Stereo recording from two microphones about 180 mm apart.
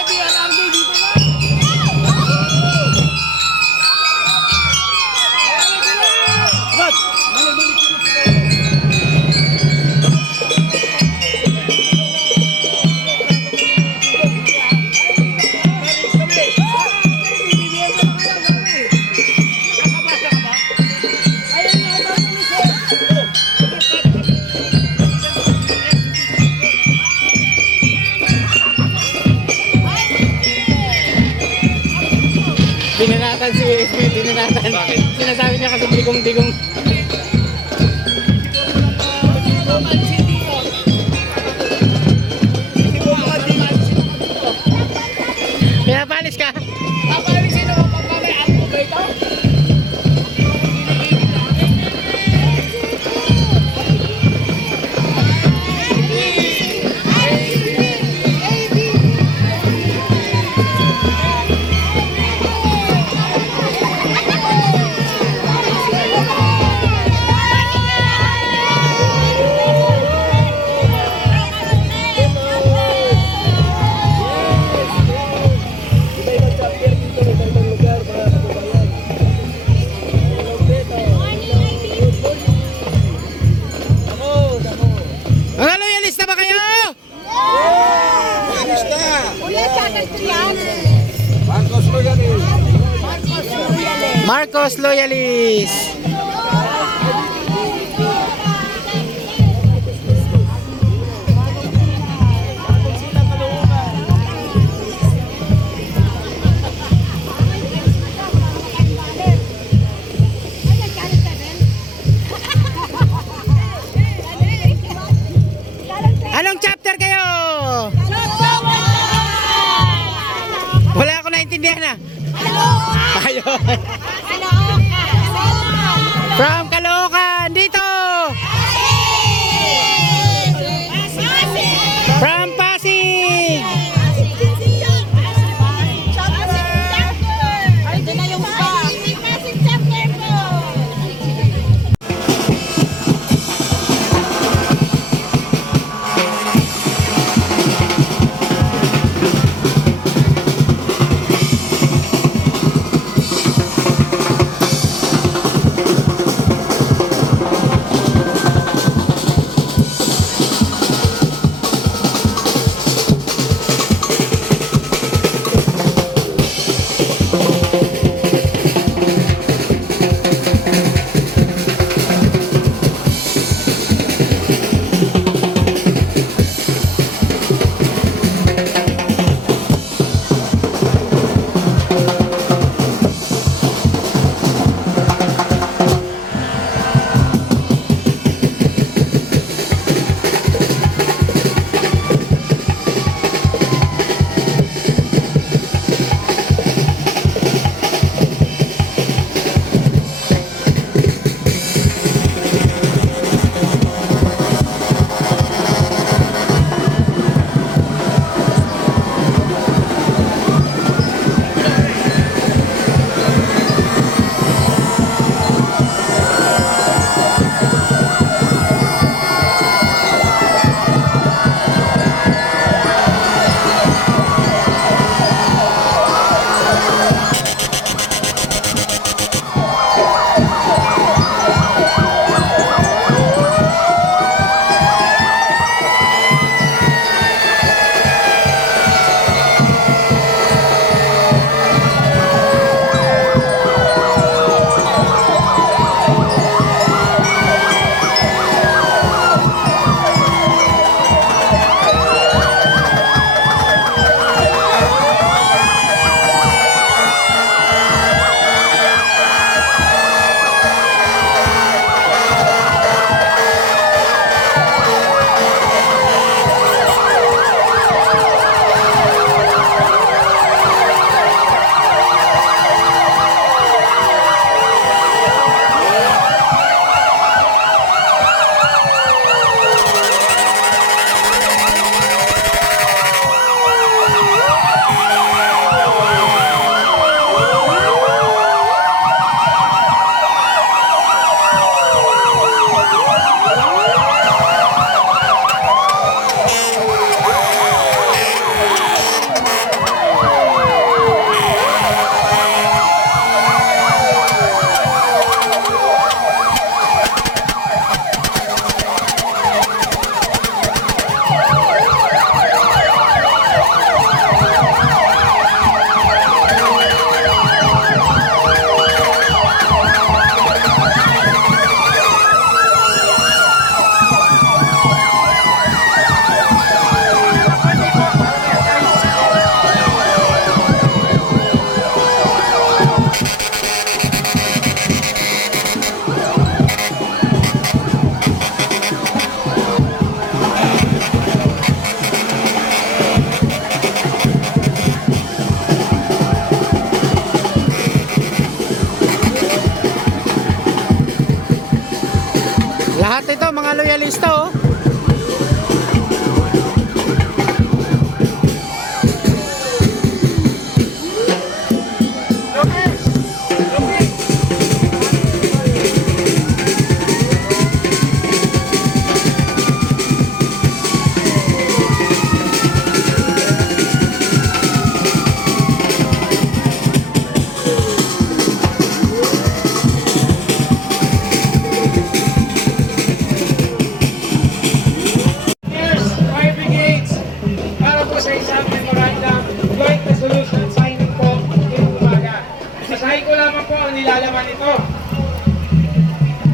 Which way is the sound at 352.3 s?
60° right (ahead or behind).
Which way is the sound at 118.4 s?
15° right (ahead or behind).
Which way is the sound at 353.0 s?
25° right (ahead or behind).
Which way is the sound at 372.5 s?
60° left (ahead or behind).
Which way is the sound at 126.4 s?
30° left (ahead or behind).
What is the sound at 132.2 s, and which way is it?
Music, 30° left (ahead or behind).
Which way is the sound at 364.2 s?
60° left (ahead or behind).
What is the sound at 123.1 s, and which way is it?
Music, 25° left (ahead or behind).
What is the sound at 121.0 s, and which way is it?
Music, 20° left (ahead or behind).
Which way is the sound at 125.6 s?
15° right (ahead or behind).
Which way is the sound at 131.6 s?
40° right (ahead or behind).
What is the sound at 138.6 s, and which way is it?
Music, centre (ahead or behind).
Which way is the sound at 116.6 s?
20° left (ahead or behind).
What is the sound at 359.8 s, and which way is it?
Music, 65° right (ahead or behind).